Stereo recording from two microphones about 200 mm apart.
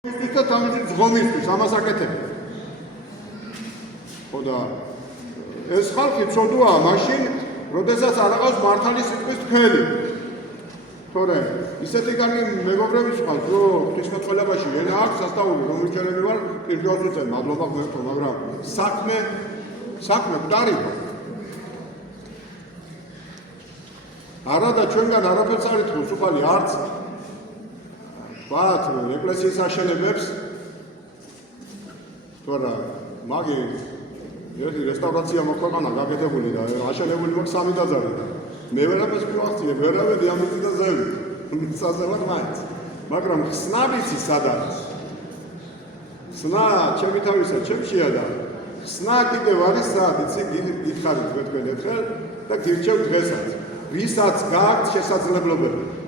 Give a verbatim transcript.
და თავის ზღომისთვის ამას აკეთებენ. ხო და ეს ხალხი ცოდვაა მაშინ, როდესაც არ აყავს მართალი სიტყვის თქველი. თორემ ისეთი კარგი მეგობრები ვიყავთ, რომ ღვთისმეტყველებაში ენა აქვს სასწაული, რომლითელები ვარ, პირდაპირ უწევ, მადლობა ღმერთო, მაგრამ საქმე საქმე გვდარიყო. არა და ჩვენგან არაფერს არ ითხოვს, უყალი არც ვთქვათ, ეკლესიის აშენებებს, თორა მაგი ერთი რესტავრაცია მოქვეყანა გაკეთებული და აშენებული მოქვს სამი დაძაბული. მე ვერაფერს მივახციე, ვერავედი ამით და ზევით. საზევად მაინც. მაგრამ ხსნაბიცი სად არის? ხსნა ჩემი თავისა ჩემშია და ხსნა კიდევ არის სად, იცი გითხარით თქვენ ერთხელ და გირჩევთ დღესაც. ვისაც გააქვთ შესაძლებლობები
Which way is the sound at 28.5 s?
30° left (ahead or behind).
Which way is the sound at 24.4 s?
30° left (ahead or behind).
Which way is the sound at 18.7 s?
30° left (ahead or behind).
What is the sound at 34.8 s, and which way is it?
A man's voice, 30° left (ahead or behind).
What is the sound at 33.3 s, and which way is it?
A man's voice, 30° left (ahead or behind).